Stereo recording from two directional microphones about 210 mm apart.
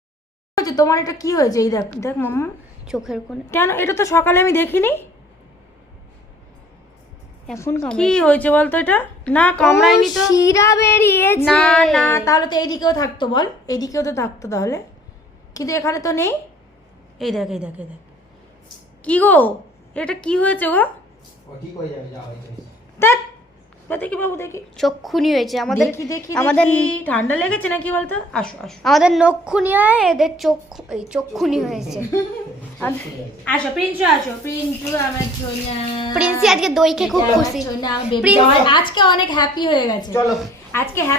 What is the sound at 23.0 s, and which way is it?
Speech, 10° left (ahead or behind).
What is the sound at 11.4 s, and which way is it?
Child singing, 5° left (ahead or behind).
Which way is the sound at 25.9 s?
15° left (ahead or behind).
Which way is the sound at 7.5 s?
15° left (ahead or behind).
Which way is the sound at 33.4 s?
5° left (ahead or behind).